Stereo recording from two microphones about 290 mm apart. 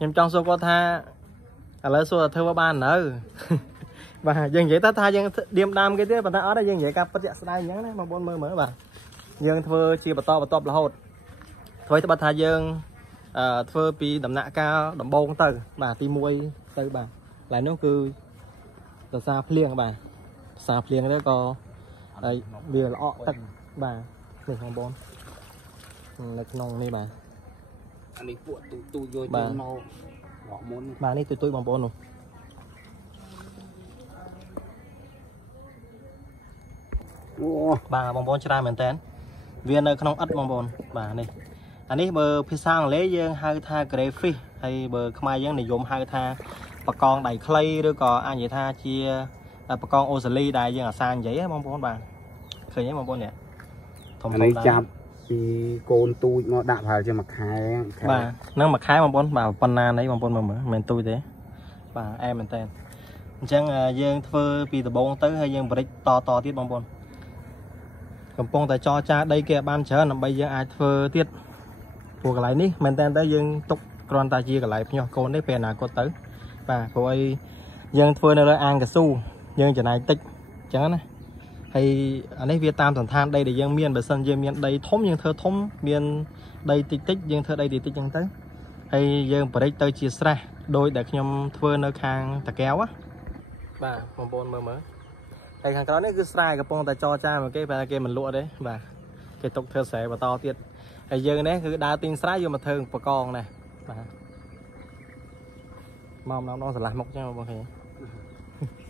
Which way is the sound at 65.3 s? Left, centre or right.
Centre.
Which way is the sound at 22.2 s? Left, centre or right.
Centre.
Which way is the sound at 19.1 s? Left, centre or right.
Centre.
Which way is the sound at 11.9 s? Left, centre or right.
Centre.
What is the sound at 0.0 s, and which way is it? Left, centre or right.
A man's voice, centre.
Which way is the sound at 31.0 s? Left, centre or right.
Centre.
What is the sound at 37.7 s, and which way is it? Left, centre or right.
A man's voice, centre.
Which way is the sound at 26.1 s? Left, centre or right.
Centre.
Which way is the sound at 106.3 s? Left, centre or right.
Centre.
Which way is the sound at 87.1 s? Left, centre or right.
Centre.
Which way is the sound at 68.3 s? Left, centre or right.
Centre.